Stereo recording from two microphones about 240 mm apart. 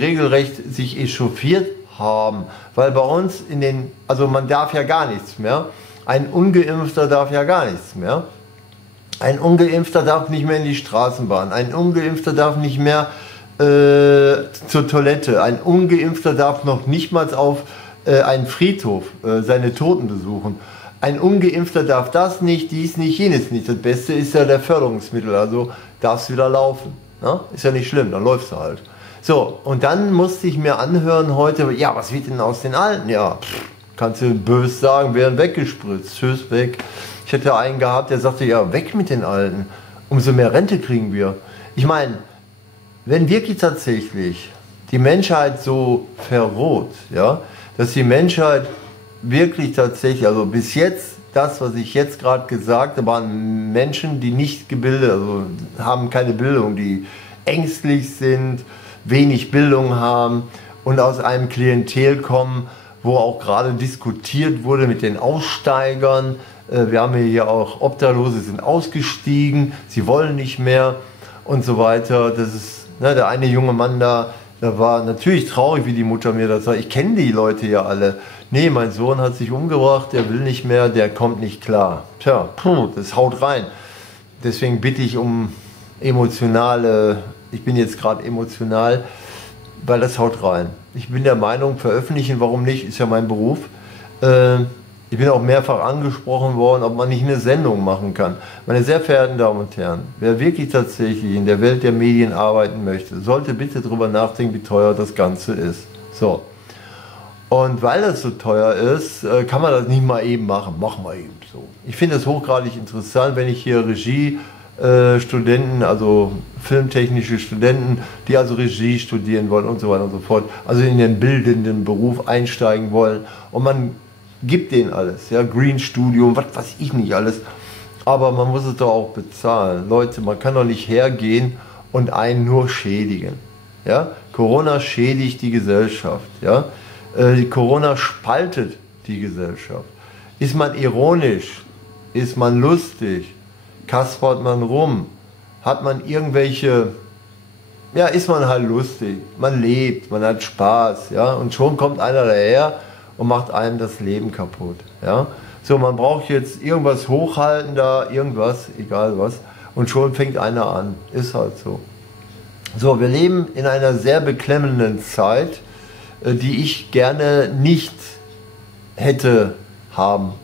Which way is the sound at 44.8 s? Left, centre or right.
Centre.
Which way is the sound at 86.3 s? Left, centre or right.
Centre.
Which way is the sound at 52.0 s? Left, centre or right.
Centre.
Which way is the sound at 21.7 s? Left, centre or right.
Centre.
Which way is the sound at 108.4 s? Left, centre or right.
Centre.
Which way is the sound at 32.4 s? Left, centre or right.
Centre.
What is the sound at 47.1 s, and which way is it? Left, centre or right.
Speech, centre.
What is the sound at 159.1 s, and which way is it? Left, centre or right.
Speech, left.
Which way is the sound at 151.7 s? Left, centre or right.
Left.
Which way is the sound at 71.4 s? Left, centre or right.
Left.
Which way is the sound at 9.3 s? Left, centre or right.
Left.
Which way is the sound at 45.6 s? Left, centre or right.
Left.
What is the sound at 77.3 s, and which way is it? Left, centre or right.
Speech, centre.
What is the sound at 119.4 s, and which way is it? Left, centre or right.
A man's voice, left.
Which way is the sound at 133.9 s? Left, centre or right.
Centre.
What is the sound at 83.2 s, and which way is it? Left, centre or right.
Speech, left.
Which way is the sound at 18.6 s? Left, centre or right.
Centre.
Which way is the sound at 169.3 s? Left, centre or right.
Centre.